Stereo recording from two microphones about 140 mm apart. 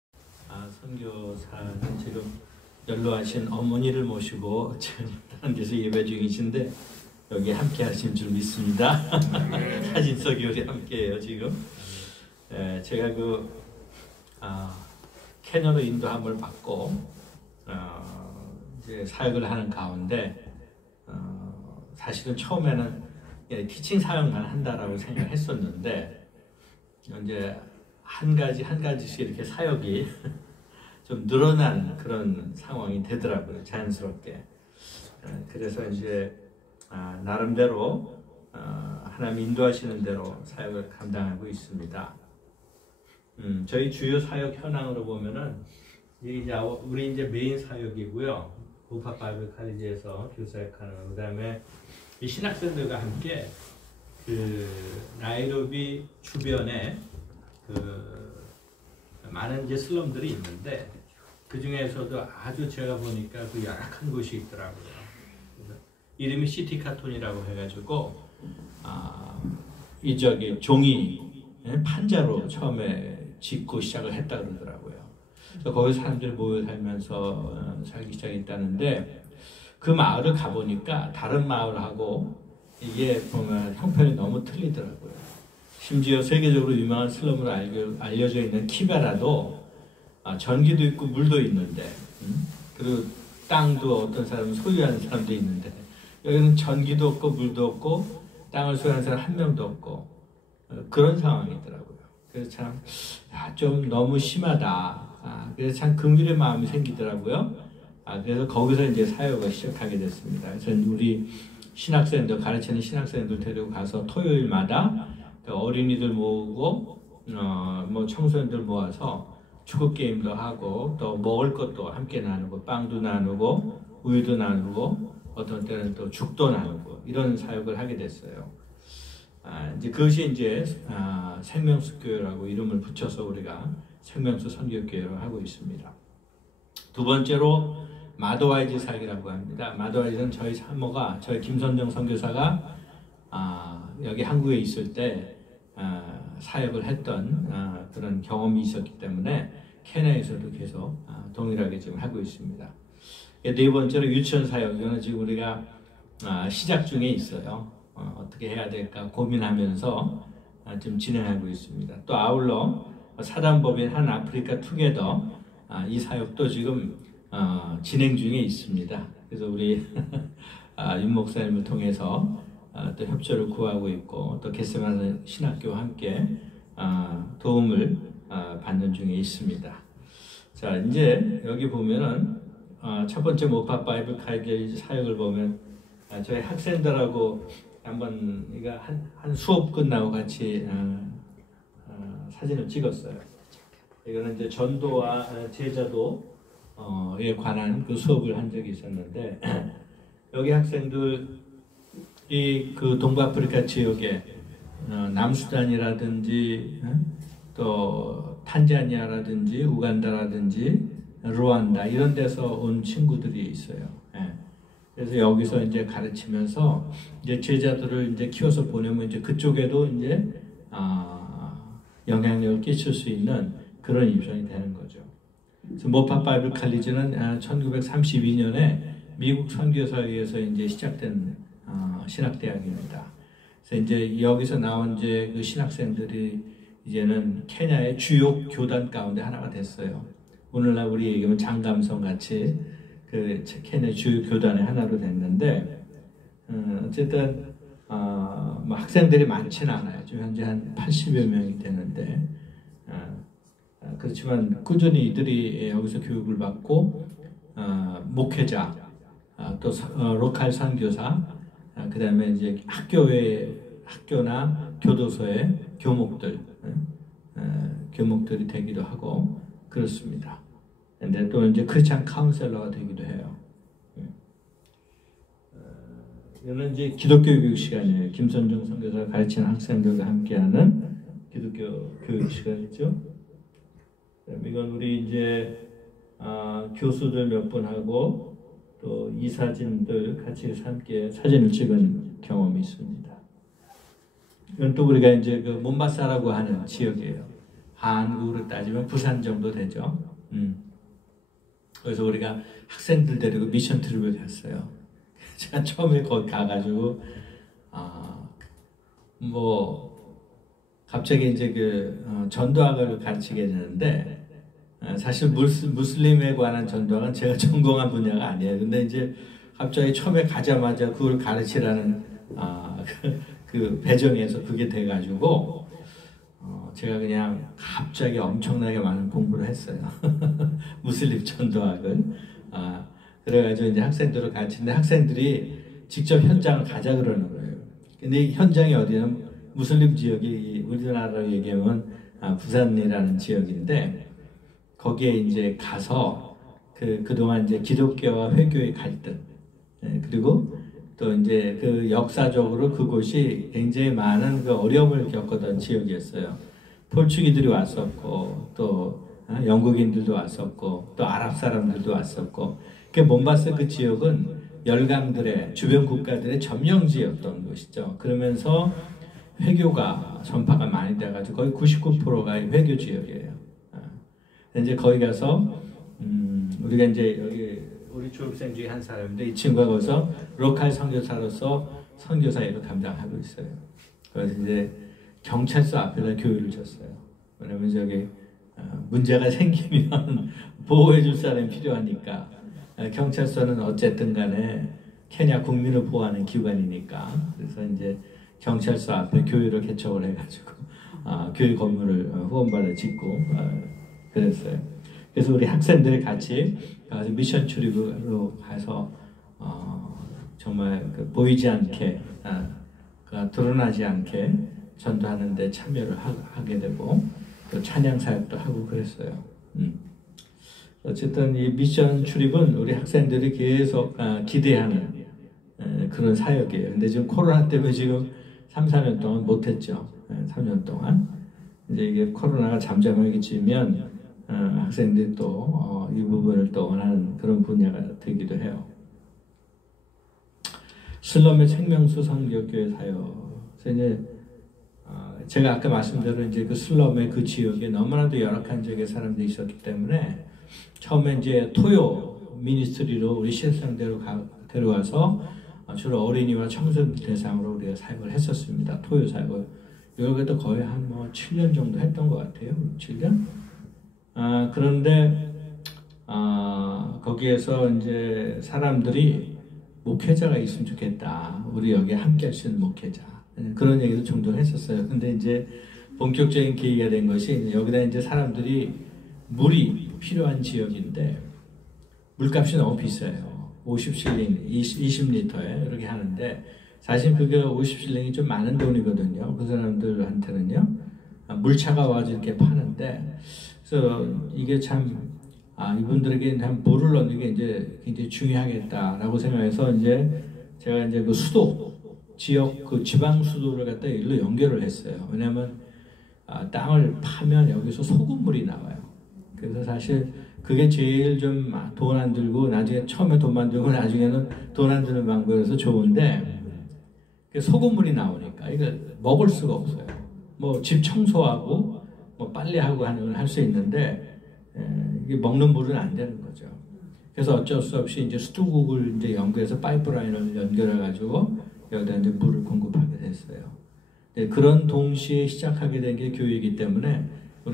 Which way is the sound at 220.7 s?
40° left (ahead or behind).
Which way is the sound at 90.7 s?
40° left (ahead or behind).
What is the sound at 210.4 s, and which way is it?
A man's voice, 35° left (ahead or behind).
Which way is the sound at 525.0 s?
35° left (ahead or behind).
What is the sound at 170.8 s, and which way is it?
A man's voice, 40° left (ahead or behind).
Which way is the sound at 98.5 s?
40° left (ahead or behind).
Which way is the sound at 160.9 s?
40° left (ahead or behind).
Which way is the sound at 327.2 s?
35° left (ahead or behind).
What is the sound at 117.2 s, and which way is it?
A man's voice, 40° left (ahead or behind).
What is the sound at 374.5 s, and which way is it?
A man's voice, 35° left (ahead or behind).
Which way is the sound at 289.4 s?
35° left (ahead or behind).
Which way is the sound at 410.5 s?
35° left (ahead or behind).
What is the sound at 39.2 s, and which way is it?
A man's voice, 35° left (ahead or behind).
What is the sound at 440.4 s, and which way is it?
Tick-tock, 35° left (ahead or behind).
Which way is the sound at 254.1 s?
35° left (ahead or behind).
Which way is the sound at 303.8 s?
35° left (ahead or behind).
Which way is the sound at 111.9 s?
40° left (ahead or behind).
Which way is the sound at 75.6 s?
40° left (ahead or behind).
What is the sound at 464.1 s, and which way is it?
A man's voice, 35° left (ahead or behind).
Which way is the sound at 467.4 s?
35° left (ahead or behind).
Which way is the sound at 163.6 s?
40° left (ahead or behind).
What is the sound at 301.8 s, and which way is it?
Speech, 35° left (ahead or behind).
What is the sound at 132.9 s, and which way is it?
Speech, 40° left (ahead or behind).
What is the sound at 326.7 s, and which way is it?
Speech, 35° left (ahead or behind).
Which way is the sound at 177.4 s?
40° left (ahead or behind).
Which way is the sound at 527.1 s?
40° left (ahead or behind).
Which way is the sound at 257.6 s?
35° left (ahead or behind).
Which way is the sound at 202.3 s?
35° left (ahead or behind).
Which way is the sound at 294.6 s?
35° left (ahead or behind).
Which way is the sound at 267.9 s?
35° left (ahead or behind).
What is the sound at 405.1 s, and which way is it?
A man's voice, 35° left (ahead or behind).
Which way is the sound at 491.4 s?
35° left (ahead or behind).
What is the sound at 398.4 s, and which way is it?
A man's voice, 35° left (ahead or behind).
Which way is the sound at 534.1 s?
35° left (ahead or behind).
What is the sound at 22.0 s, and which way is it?
A man's voice, 40° left (ahead or behind).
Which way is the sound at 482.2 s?
35° left (ahead or behind).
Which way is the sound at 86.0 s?
40° left (ahead or behind).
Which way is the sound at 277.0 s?
35° left (ahead or behind).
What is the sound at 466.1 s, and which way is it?
A man's voice, 40° left (ahead or behind).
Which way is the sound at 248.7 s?
35° left (ahead or behind).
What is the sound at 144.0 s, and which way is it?
A man's voice, 40° left (ahead or behind).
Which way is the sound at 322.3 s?
35° left (ahead or behind).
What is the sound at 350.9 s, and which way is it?
A man's voice, 40° left (ahead or behind).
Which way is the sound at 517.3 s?
35° left (ahead or behind).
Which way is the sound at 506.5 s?
35° left (ahead or behind).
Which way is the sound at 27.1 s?
40° left (ahead or behind).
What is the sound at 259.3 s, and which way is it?
A man's voice, 40° left (ahead or behind).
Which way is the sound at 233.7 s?
35° left (ahead or behind).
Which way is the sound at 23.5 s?
40° left (ahead or behind).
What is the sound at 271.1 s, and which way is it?
A man's voice, 35° left (ahead or behind).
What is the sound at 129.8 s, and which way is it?
Speech, 40° left (ahead or behind).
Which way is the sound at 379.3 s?
35° left (ahead or behind).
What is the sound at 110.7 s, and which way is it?
A man's voice, 40° left (ahead or behind).